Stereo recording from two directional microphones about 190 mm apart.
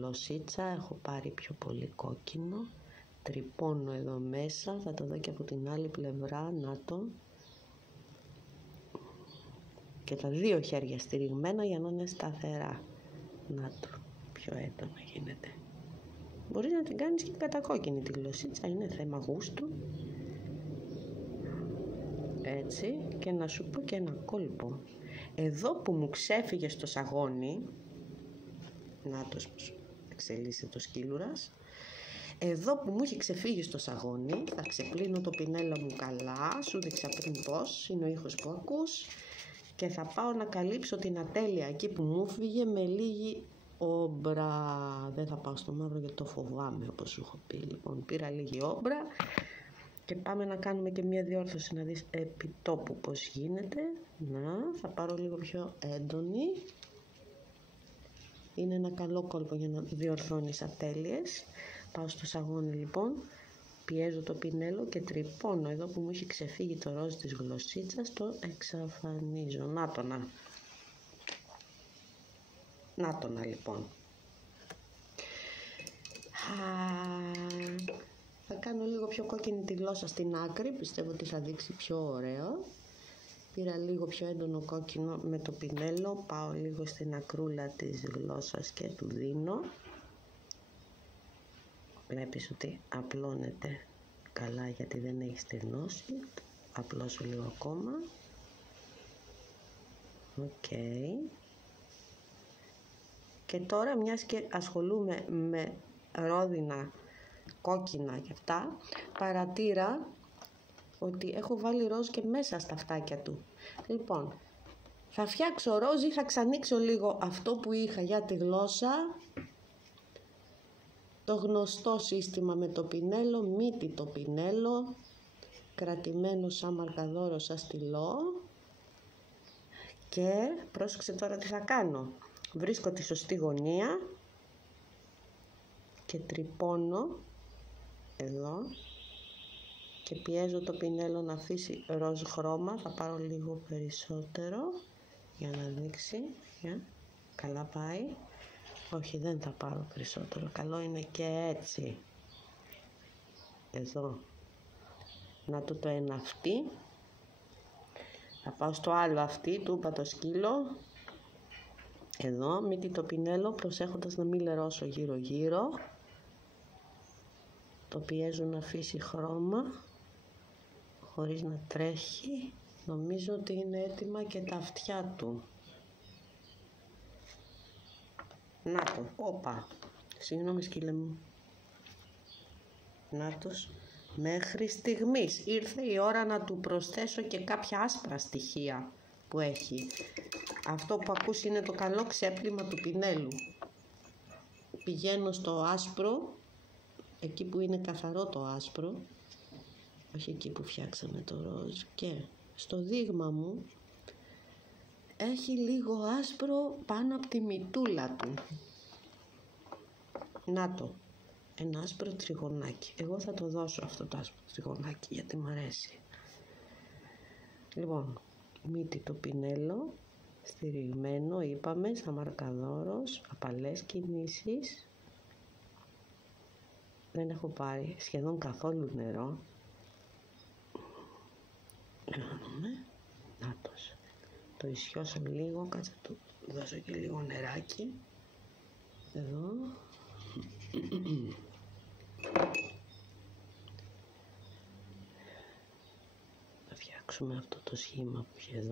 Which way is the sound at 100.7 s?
5° right (ahead or behind).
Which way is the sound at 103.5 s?
5° right (ahead or behind).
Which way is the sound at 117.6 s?
15° right (ahead or behind).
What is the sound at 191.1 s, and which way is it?
Speech, 5° right (ahead or behind).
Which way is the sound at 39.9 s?
5° right (ahead or behind).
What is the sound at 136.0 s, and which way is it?
Speech, 5° right (ahead or behind).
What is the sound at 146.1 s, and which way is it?
Speech, 10° right (ahead or behind).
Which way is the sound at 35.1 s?
10° right (ahead or behind).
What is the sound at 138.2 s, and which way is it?
Speech, 5° right (ahead or behind).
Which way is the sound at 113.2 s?
10° right (ahead or behind).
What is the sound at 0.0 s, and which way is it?
Speech, centre (ahead or behind).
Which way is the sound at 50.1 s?
5° right (ahead or behind).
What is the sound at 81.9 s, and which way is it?
A woman's voice, 30° right (ahead or behind).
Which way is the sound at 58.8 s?
5° right (ahead or behind).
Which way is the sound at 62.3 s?
5° right (ahead or behind).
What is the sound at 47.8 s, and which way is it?
Speech, 5° right (ahead or behind).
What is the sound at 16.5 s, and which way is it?
Speech, centre (ahead or behind).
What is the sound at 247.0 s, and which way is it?
Speech, centre (ahead or behind).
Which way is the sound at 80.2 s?
20° right (ahead or behind).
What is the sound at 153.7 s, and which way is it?
Speech, 5° left (ahead or behind).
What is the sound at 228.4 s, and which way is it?
Speech, 5° left (ahead or behind).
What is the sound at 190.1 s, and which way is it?
Speech, 45° right (ahead or behind).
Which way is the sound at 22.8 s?
5° right (ahead or behind).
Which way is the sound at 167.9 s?
5° right (ahead or behind).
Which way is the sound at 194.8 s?
20° right (ahead or behind).